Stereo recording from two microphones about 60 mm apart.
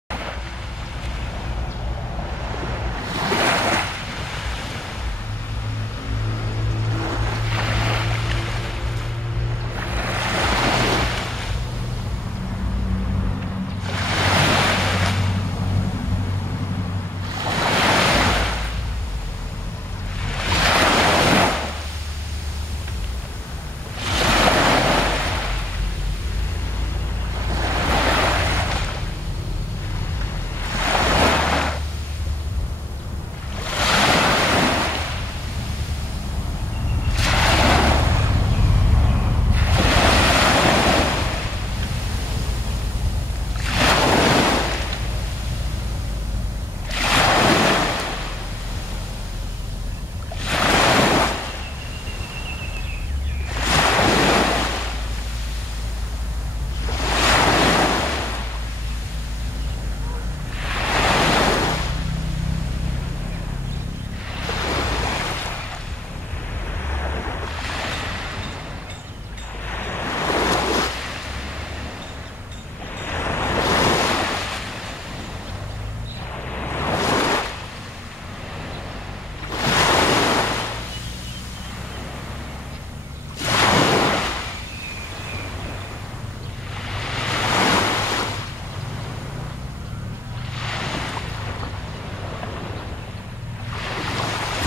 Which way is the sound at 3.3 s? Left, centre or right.
Right.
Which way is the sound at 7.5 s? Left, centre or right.
Centre.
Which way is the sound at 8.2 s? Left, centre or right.
Centre.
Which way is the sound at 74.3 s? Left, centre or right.
Centre.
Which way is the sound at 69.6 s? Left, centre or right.
Left.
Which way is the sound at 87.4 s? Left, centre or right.
Left.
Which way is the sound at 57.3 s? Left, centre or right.
Left.